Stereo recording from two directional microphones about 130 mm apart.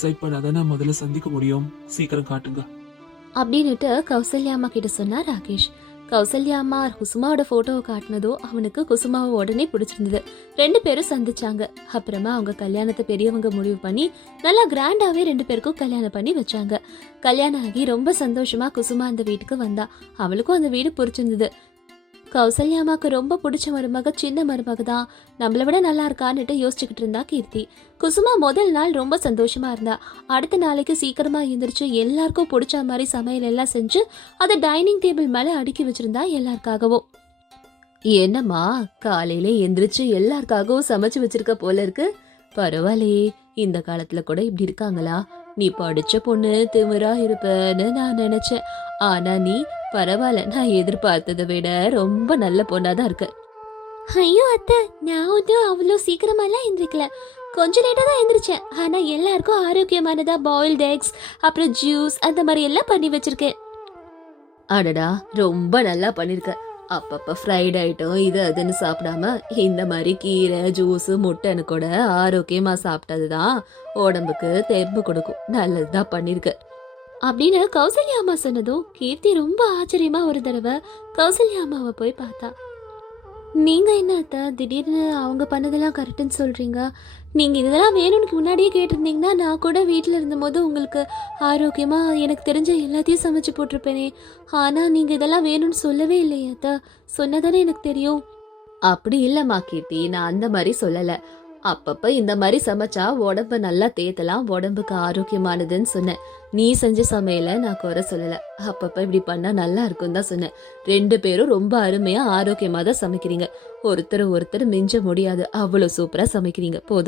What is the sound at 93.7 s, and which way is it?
A woman's voice, 40° left (ahead or behind).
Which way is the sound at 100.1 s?
25° left (ahead or behind).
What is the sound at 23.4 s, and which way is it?
A woman's voice, 35° left (ahead or behind).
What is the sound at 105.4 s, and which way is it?
Speech, 30° left (ahead or behind).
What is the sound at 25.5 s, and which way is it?
Speech, 25° left (ahead or behind).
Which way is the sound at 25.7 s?
40° left (ahead or behind).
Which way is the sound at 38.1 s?
35° left (ahead or behind).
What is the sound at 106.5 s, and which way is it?
A woman's voice, 45° left (ahead or behind).